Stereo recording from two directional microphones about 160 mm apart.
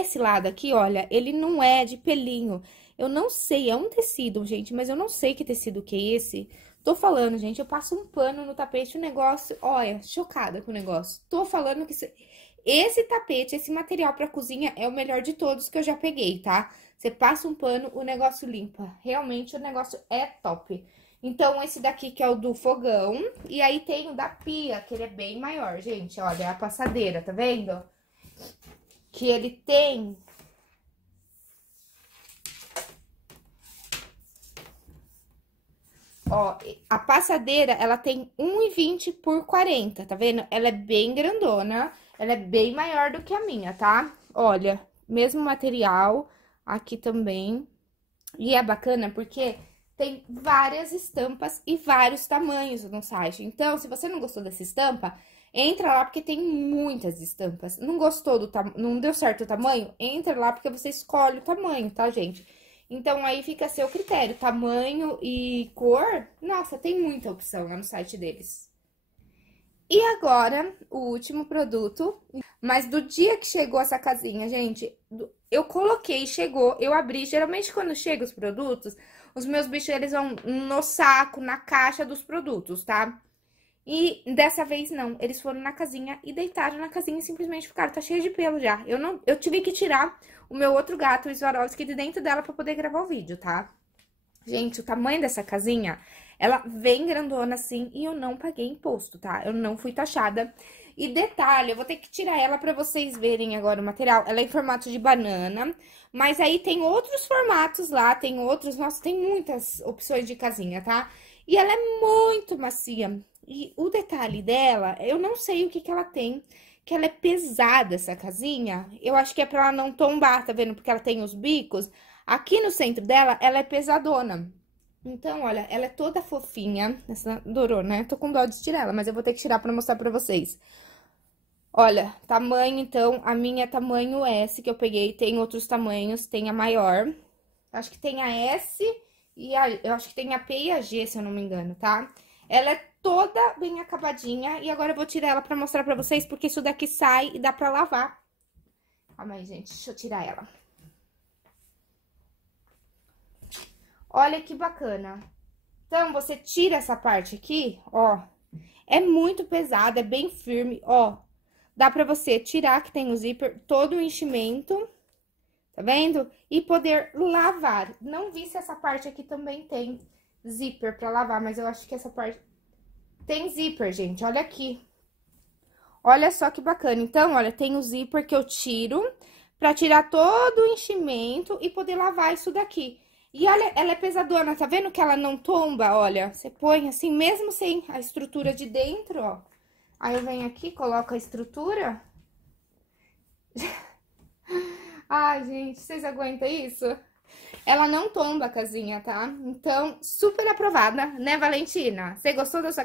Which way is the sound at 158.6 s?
40° right (ahead or behind).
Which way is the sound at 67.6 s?
50° right (ahead or behind).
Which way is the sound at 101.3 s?
40° right (ahead or behind).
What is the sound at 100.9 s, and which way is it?
A woman's voice, 20° right (ahead or behind).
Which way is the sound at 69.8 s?
10° right (ahead or behind).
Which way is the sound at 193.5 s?
20° right (ahead or behind).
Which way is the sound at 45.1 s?
30° right (ahead or behind).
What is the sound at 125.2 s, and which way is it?
A woman's voice, 45° right (ahead or behind).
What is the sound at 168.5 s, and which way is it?
A woman's voice, 20° right (ahead or behind).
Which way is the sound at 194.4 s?
20° right (ahead or behind).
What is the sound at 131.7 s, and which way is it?
A woman's voice, 35° right (ahead or behind).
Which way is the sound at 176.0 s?
30° right (ahead or behind).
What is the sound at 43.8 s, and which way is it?
Speech, 15° right (ahead or behind).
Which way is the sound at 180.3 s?
25° right (ahead or behind).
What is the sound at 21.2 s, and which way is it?
A woman's voice, 40° right (ahead or behind).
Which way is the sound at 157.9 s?
45° right (ahead or behind).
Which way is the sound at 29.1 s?
35° right (ahead or behind).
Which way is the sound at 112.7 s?
40° right (ahead or behind).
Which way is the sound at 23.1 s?
45° right (ahead or behind).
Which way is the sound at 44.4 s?
30° right (ahead or behind).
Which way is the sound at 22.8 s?
60° right (ahead or behind).